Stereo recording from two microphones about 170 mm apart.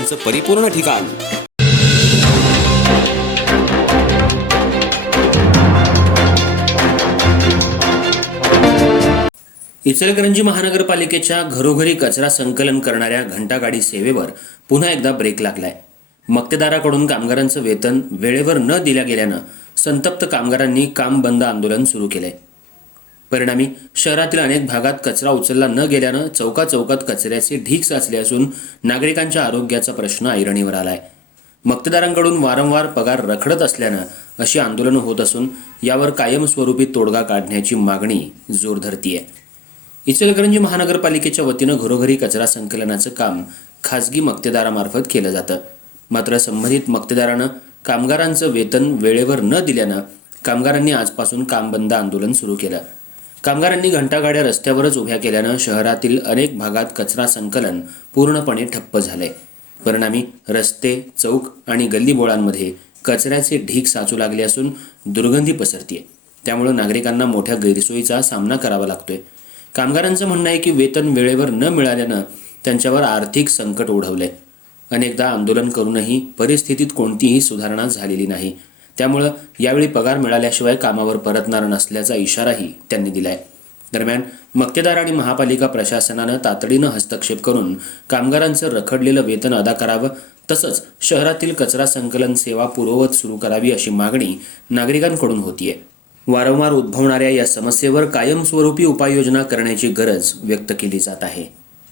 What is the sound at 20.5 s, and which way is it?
Speech, 55° left (ahead or behind).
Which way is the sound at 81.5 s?
55° left (ahead or behind).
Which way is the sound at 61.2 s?
55° left (ahead or behind).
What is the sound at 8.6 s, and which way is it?
Music, centre (ahead or behind).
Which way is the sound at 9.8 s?
55° left (ahead or behind).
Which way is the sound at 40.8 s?
55° left (ahead or behind).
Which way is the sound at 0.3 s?
45° left (ahead or behind).